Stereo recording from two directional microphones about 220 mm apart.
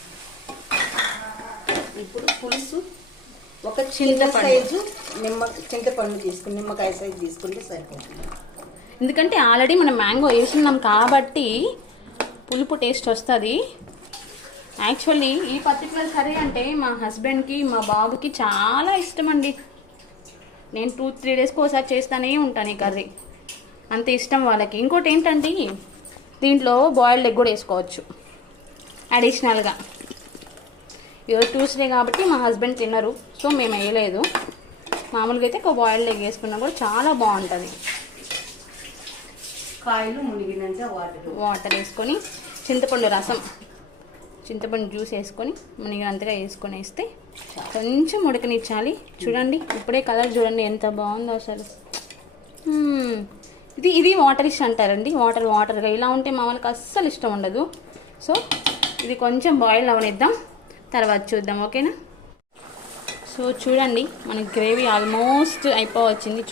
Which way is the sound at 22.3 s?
30° left (ahead or behind).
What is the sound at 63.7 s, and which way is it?
A woman's voice, 25° left (ahead or behind).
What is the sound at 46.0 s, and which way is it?
A woman's voice, 30° left (ahead or behind).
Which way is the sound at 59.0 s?
30° left (ahead or behind).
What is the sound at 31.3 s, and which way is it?
Dishes, 20° left (ahead or behind).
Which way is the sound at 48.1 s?
35° left (ahead or behind).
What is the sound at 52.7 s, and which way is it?
A woman's voice, 25° left (ahead or behind).